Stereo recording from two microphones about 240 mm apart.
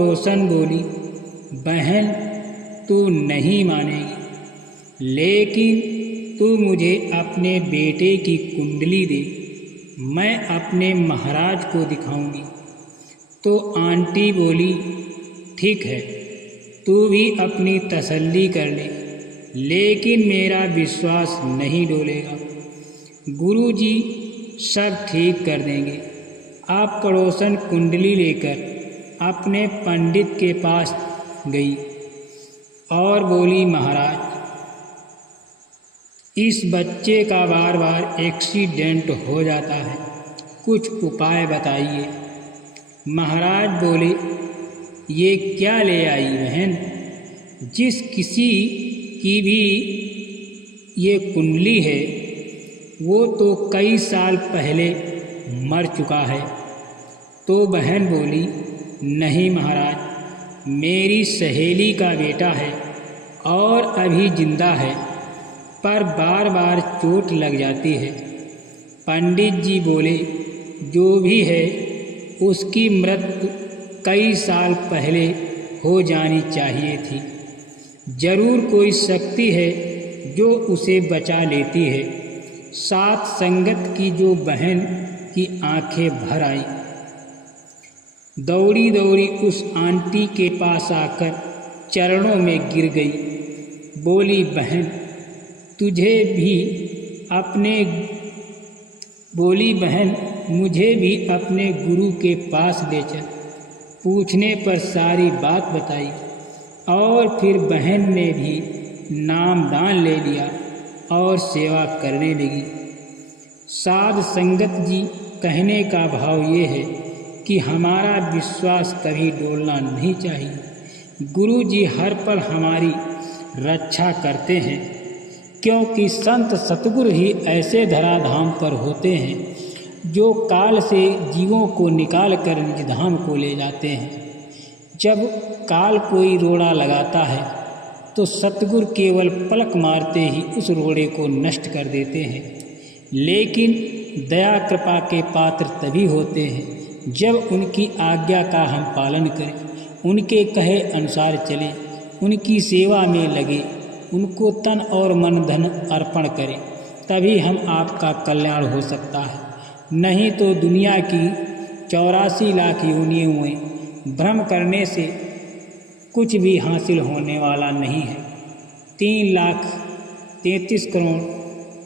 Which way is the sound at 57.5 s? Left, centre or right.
Right.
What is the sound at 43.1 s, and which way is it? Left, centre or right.
A man's voice, right.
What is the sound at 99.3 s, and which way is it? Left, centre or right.
Music, right.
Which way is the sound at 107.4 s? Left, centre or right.
Right.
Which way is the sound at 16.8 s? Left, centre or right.
Right.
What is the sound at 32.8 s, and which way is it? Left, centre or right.
A man's voice, right.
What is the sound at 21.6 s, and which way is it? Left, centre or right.
A man's voice, right.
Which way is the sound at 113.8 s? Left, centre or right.
Right.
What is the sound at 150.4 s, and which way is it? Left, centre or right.
A man's voice, right.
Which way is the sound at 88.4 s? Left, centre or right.
Right.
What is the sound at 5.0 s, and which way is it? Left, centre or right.
A man's voice, right.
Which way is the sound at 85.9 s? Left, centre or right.
Right.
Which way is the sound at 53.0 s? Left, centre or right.
Right.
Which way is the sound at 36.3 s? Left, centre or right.
Right.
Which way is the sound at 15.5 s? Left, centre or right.
Right.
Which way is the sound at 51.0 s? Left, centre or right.
Right.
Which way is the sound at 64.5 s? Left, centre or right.
Right.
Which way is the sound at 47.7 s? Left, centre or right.
Right.